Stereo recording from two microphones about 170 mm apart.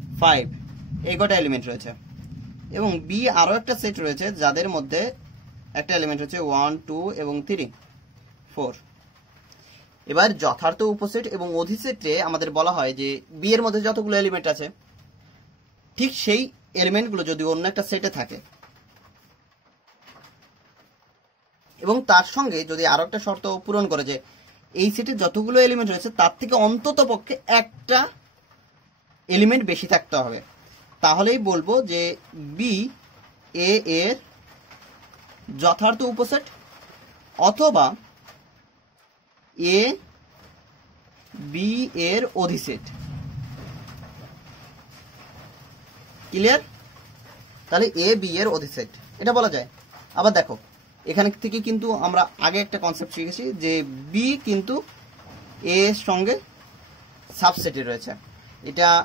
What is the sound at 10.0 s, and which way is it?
Speech, 20° right (ahead or behind).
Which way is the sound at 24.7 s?
40° right (ahead or behind).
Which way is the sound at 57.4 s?
30° right (ahead or behind).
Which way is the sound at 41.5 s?
40° right (ahead or behind).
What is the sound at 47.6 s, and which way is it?
Speech, 25° right (ahead or behind).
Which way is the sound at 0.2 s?
45° right (ahead or behind).